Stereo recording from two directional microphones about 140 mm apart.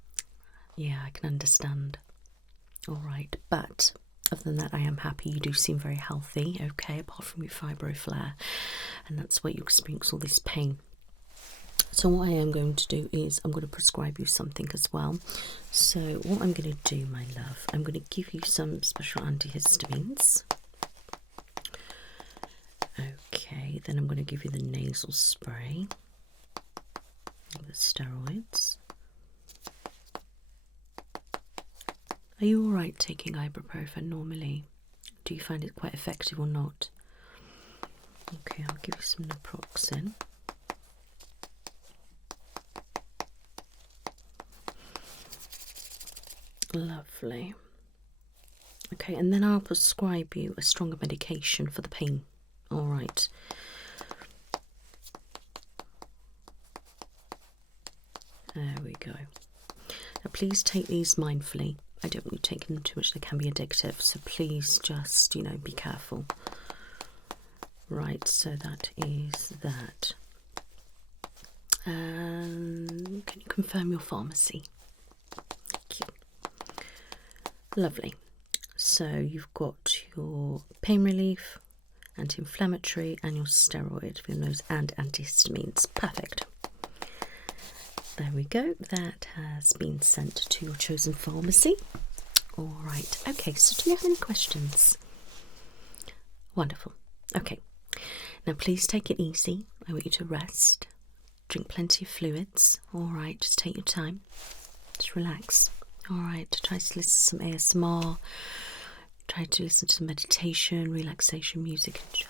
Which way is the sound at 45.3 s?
75° right (ahead or behind).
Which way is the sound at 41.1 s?
35° right (ahead or behind).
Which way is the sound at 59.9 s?
5° right (ahead or behind).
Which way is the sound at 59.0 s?
5° right (ahead or behind).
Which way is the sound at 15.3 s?
30° right (ahead or behind).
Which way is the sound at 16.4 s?
15° right (ahead or behind).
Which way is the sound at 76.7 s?
10° right (ahead or behind).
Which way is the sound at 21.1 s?
20° right (ahead or behind).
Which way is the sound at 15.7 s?
65° right (ahead or behind).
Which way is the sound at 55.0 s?
40° right (ahead or behind).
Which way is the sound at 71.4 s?
10° right (ahead or behind).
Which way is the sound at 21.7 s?
10° right (ahead or behind).